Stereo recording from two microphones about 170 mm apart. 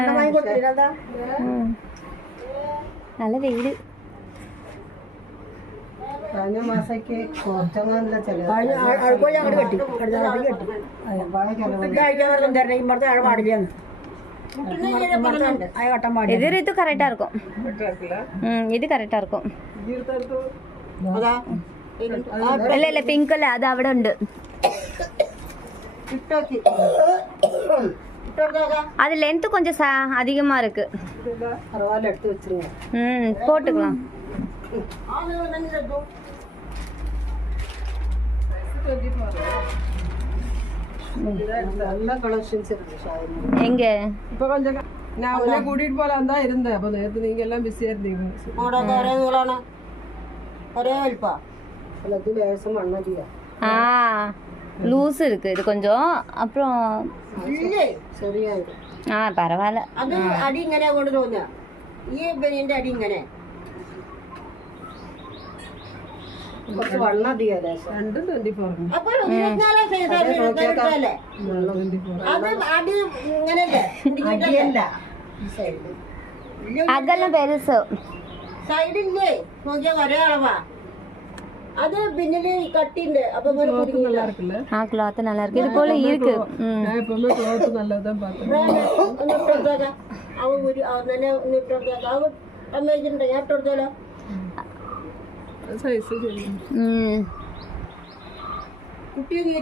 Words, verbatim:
നല്ല വെയില്. കഴിഞ്ഞ മാസമൊക്കെ കുറച്ചങ്ങനല്ല ചെലവ് കെട്ടി இது இது கரெக்டா இருக்கும். இது கரெக்டா இருக்கும். இல்ல இல்ல பிங்க் இல்ல அது അവിടെ ഉണ്ട്. அது லென்த் கொஞ்சம் அதிகமா இருக்கு. பரவாயில்ல எடுத்து வச்சிருங்க. ம் போட்டுக்கலாம். நல்ல கலெக்ஷன்ஸ் இருக்கு ஷாயினா. எங்க இப்ப கொஞ்சம் நான் உன்னை கூட்டிட்டு போலாம் தான் இருந்தேன். அப்ப நேத்து நீங்க எல்லாம் பிஸியா இருந்தீங்க. போடா ஒரே தூளானா ஒரே வல்பா அல்லது லேசம் அண்ணாதியா. ஆ லூஸ் இருக்கு இது கொஞ்சம். அப்புறம் இல்ல சரியா இருக்கு. ஆ பரவாயில்ல. அது அடி இങ്ങനെ കൊണ്ട് തോന്നുക. ഈ ബനിയന്റെ അടി ഇങ്ങനെ കുറച്ച് വണ്ണധിക രണ്ടും ട്വന്റി ഫോർ അപ്പോൾ ഇരുപത്തിനാല് സൈസ് ആണ്. ഇരുപത്തിനാല് അത് അടി ഇങ്ങനെയല്ലേ അടിയല്ല ഈ സൈഡ് അകലം പെരുസ് സൈഡില്ലേ നോക്കിയാൽ ഒരേ അളവാ. அது பின்னலே கட்டிங்க. அப்ப மாதிரி போடுங்க. நல்லா இருக்குல்ல? ஆ கிளாத் நல்லா இருக்கு. இது போல இருக்கு. நான் எப்பவுமே கிளாத் நல்லா தான் பாத்தேன். நிட்டோதா அவ ஒரு அதனே நிட்டோதா அவ அமேஜின் யாட்டோதல சைஸ் சரி. ம் குட்டிங்க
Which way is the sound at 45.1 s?
20° left (ahead or behind).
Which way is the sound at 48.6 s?
10° right (ahead or behind).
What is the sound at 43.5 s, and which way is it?
A woman's voice, 5° right (ahead or behind).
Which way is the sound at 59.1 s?
5° right (ahead or behind).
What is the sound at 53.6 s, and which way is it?
A woman's voice, 5° right (ahead or behind).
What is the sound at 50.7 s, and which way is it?
Speech, 15° right (ahead or behind).